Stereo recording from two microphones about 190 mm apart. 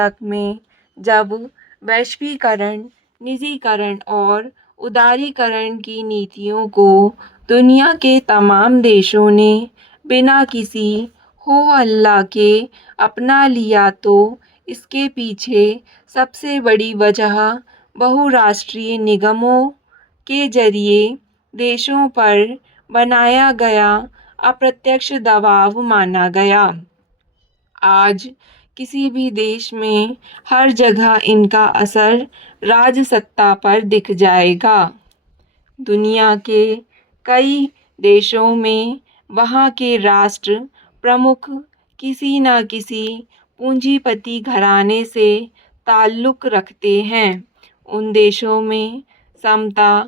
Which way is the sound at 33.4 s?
40° right (ahead or behind).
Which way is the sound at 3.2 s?
40° right (ahead or behind).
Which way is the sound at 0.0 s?
15° right (ahead or behind).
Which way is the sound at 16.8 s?
30° right (ahead or behind).